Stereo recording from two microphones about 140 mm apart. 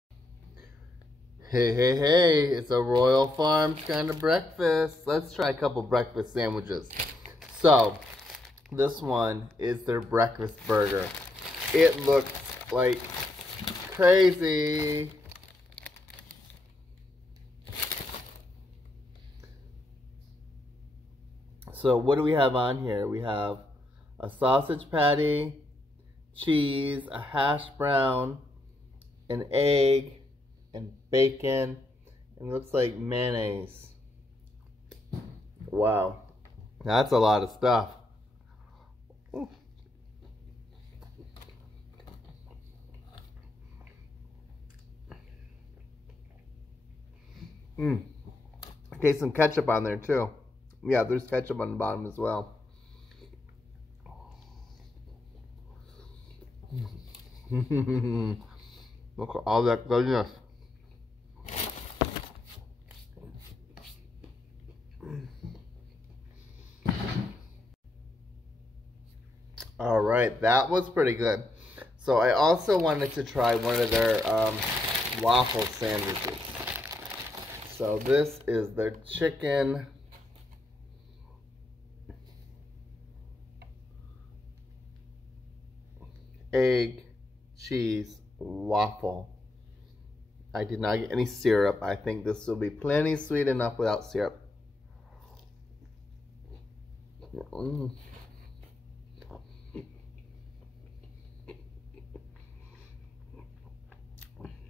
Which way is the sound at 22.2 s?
40° right (ahead or behind).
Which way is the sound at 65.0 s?
Centre (ahead or behind).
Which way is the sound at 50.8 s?
10° left (ahead or behind).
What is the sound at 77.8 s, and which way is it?
Speech, 10° right (ahead or behind).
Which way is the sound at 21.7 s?
20° right (ahead or behind).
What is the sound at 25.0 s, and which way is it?
Speech, 40° right (ahead or behind).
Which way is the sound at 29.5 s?
50° right (ahead or behind).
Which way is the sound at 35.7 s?
20° right (ahead or behind).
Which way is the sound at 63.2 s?
15° right (ahead or behind).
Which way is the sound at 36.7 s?
Centre (ahead or behind).